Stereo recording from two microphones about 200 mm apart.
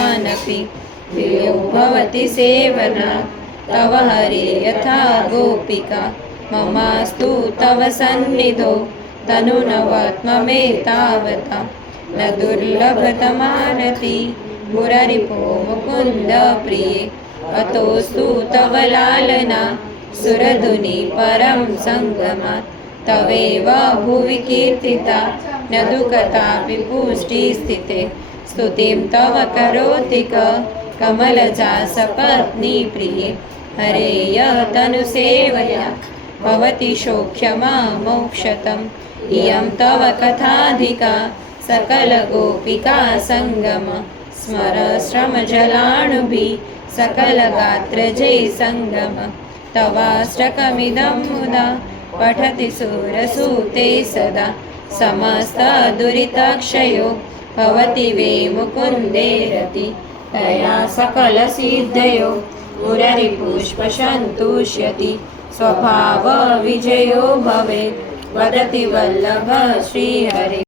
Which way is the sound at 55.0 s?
25° left (ahead or behind).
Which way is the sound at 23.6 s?
25° left (ahead or behind).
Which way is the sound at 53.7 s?
25° left (ahead or behind).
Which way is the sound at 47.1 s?
25° left (ahead or behind).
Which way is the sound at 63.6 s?
10° left (ahead or behind).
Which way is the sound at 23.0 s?
25° left (ahead or behind).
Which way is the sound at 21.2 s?
20° left (ahead or behind).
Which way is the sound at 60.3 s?
15° left (ahead or behind).